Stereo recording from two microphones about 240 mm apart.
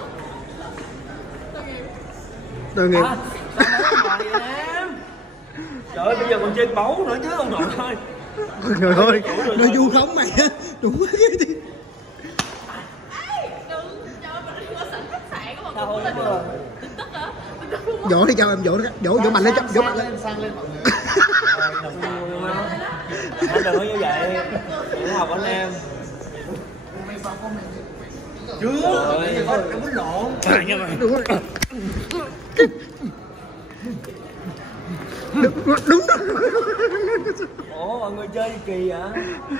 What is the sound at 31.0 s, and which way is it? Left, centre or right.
Speech, centre.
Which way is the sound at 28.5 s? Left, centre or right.
Centre.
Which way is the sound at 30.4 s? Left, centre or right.
Left.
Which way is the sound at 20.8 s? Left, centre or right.
Centre.